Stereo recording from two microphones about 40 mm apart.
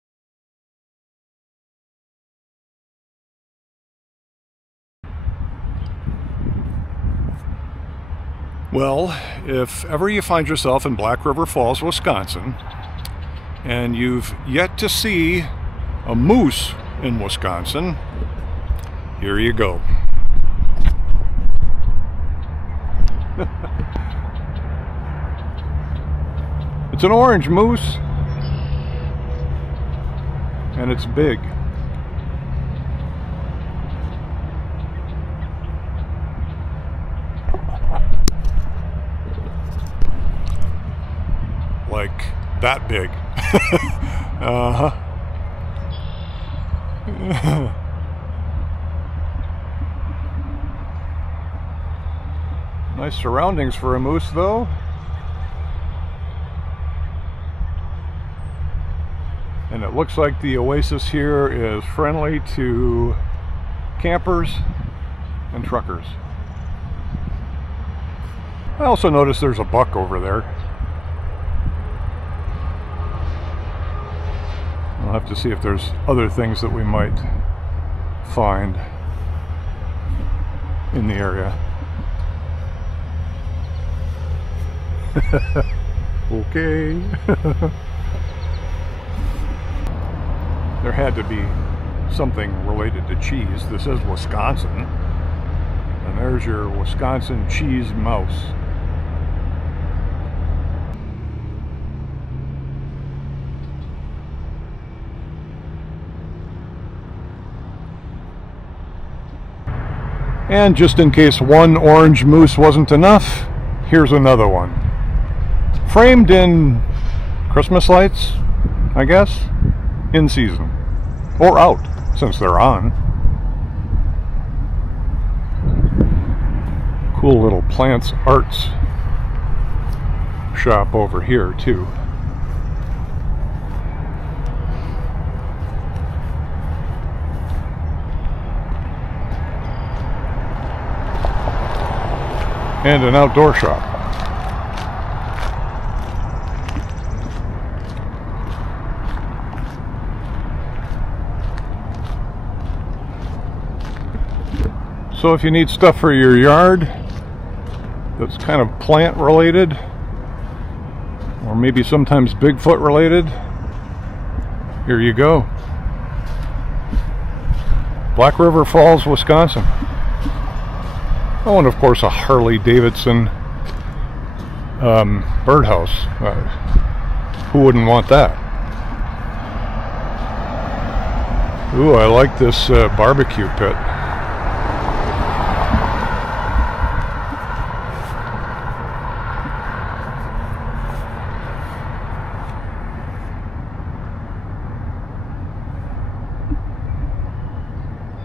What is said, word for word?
Well, if ever you find yourself in Black River Falls, Wisconsin, and you've yet to see a moose in Wisconsin, here you go. It's an orange moose, and it's big. Like that big. uh-huh. Nice surroundings for a moose, though. And it looks like the oasis here is friendly to campers and truckers. I also noticed there's a buck over there. I'll have to see if there's other things that we might find in the area. Okay. There had to be something related to cheese. This is Wisconsin. And there's your Wisconsin cheese mouse. And just in case one orange moose wasn't enough, here's another one. Framed in Christmas lights, I guess, in season. Or out, since they're on. Cool little Plants Arts shop over here, too. And an outdoor shop. So if you need stuff for your yard that's kind of plant related, or maybe sometimes Bigfoot related, here you go. Black River Falls, Wisconsin. Oh, and of course a Harley Davidson um, birdhouse. Uh, who wouldn't want that? Ooh, I like this uh, barbecue pit.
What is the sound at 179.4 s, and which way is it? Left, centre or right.
Vehicle, centre.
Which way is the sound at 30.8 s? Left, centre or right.
Left.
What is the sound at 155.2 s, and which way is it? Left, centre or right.
Speech, left.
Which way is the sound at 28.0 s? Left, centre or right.
Left.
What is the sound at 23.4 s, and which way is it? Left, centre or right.
Speech, centre.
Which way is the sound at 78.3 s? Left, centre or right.
Centre.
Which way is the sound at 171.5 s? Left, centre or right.
Centre.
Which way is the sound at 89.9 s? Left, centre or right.
Centre.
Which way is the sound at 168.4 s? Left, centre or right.
Right.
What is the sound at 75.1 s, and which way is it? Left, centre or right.
Speech, centre.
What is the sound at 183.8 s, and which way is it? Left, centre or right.
Vehicle, centre.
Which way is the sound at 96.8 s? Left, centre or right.
Centre.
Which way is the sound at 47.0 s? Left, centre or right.
Centre.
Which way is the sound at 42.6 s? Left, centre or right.
Centre.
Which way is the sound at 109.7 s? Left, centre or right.
Left.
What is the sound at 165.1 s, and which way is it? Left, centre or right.
Speech, centre.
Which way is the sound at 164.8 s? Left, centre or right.
Centre.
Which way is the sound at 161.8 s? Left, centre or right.
Left.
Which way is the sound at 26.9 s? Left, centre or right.
Left.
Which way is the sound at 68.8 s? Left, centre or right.
Centre.